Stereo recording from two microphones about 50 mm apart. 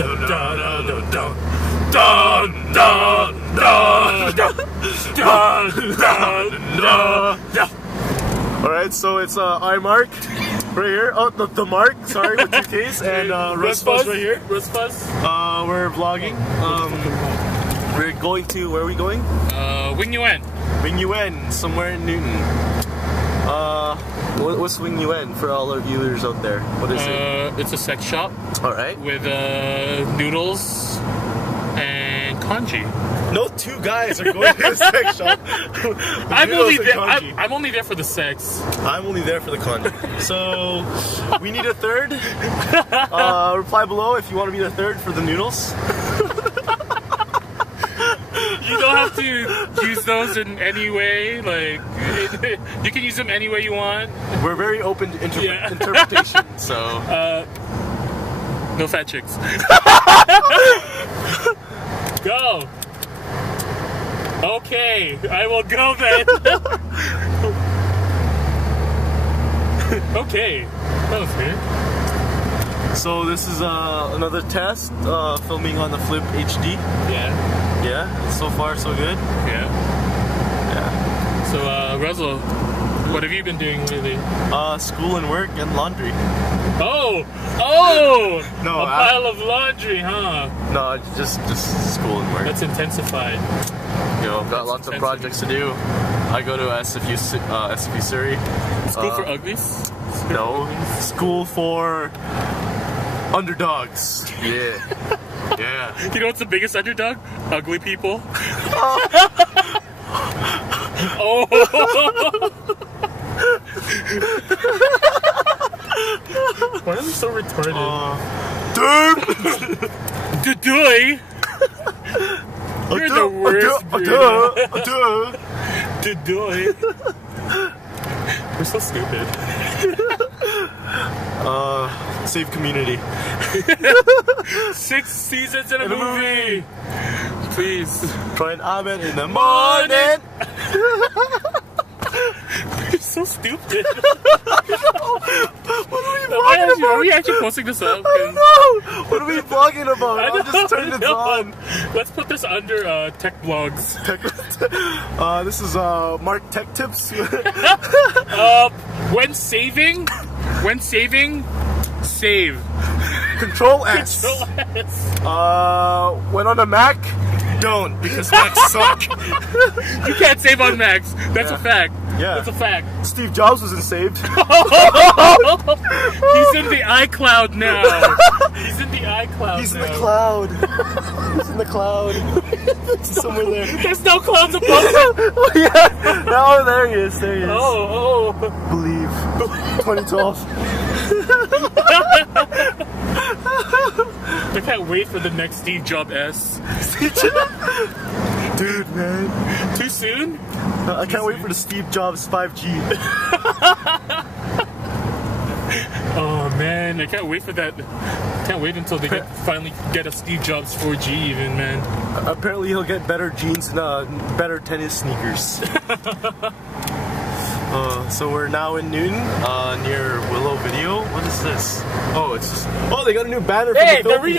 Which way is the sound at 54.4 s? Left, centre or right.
Centre.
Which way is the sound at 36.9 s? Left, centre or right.
Left.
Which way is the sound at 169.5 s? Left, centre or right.
Left.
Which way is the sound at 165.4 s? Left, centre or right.
Right.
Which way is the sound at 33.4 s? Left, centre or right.
Centre.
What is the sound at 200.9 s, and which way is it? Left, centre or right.
Speech, right.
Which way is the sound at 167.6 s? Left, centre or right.
Right.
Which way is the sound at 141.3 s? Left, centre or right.
Right.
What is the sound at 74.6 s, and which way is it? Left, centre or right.
Speech, right.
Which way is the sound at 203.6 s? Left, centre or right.
Right.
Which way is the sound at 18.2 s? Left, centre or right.
Right.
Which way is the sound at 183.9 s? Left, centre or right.
Right.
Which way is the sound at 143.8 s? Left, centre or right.
Centre.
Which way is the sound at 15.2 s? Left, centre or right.
Centre.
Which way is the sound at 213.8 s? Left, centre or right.
Right.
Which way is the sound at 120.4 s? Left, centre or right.
Right.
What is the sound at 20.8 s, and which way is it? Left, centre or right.
Speech, centre.